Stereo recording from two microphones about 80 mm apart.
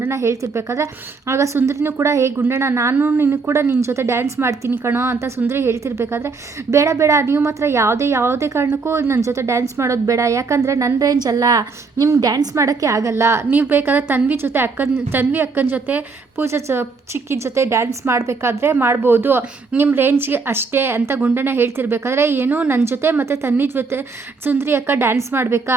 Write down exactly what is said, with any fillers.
ಗುಂಡಣ್ಣ ಹೇಳ್ತಿರ್ಬೇಕಾದ್ರೆ ಆಗ ಸುಂದರಿನೂ ಕೂಡ ಹೇ ಗುಂಡಣ್ಣ ನಾನು ನಿನ್ನ ಕೂಡ ನಿನ್ನ ಜೊತೆ ಡ್ಯಾನ್ಸ್ ಮಾಡ್ತೀನಿ ಕಣೋ ಅಂತ ಸುಂದರಿ ಹೇಳ್ತಿರ್ಬೇಕಾದ್ರೆ ಬೇಡ ಬೇಡ ನೀವು ಮಾತ್ರ ಯಾವುದೇ ಯಾವುದೇ ಕಾರಣಕ್ಕೂ ನನ್ನ ಜೊತೆ ಡ್ಯಾನ್ಸ್ ಮಾಡೋದು ಬೇಡ, ಯಾಕಂದರೆ ನನ್ನ ರೇಂಜ್ ಅಲ್ಲ, ನಿಮ್ಗೆ ಡ್ಯಾನ್ಸ್ ಮಾಡೋಕ್ಕೆ ಆಗಲ್ಲ, ನೀವು ಬೇಕಾದ್ರೆ ತನ್ವಿ ಜೊತೆ ಅಕ್ಕನ ತನ್ವಿ ಅಕ್ಕನ ಜೊತೆ ಪೂಜಾ ಚಿಕ್ಕಿನ ಜೊತೆ ಡ್ಯಾನ್ಸ್ ಮಾಡಬೇಕಾದ್ರೆ ಮಾಡ್ಬೋದು, ನಿಮ್ಮ ರೇಂಜ್ಗೆ ಅಷ್ಟೇ ಅಂತ ಗುಂಡಣ್ಣ ಹೇಳ್ತಿರ್ಬೇಕಾದ್ರೆ ಏನು ನನ್ನ ಜೊತೆ ಮತ್ತು ತನ್ವಿ ಜೊತೆ ಸುಂದರಿ ಅಕ್ಕ ಡ್ಯಾನ್ಸ್ ಮಾಡಬೇಕಾ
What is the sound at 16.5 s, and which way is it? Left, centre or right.
A woman's voice, right.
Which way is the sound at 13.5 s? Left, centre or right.
Right.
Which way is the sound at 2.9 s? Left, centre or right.
Right.